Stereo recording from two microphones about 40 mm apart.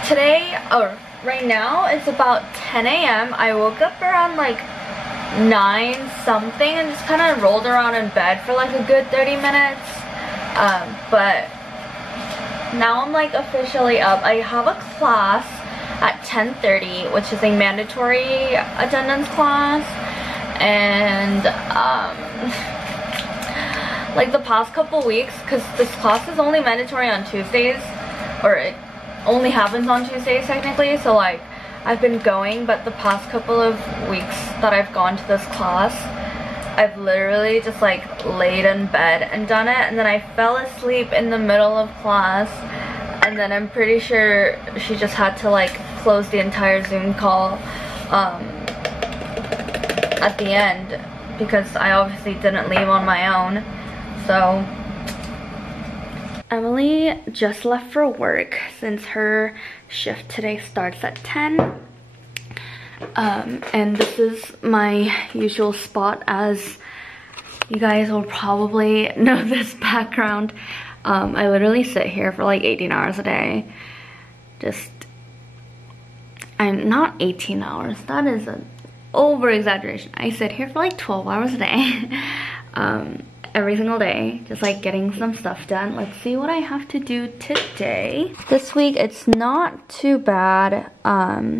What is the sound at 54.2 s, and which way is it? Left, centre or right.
Vehicle, centre.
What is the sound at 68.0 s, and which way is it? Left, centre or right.
Speech, centre.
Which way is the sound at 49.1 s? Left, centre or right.
Centre.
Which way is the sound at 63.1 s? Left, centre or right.
Centre.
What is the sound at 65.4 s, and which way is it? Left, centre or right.
Speech, right.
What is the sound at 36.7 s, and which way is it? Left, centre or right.
A woman's voice, centre.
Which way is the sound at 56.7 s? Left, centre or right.
Centre.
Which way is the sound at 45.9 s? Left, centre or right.
Centre.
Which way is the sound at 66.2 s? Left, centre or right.
Centre.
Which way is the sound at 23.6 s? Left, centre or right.
Centre.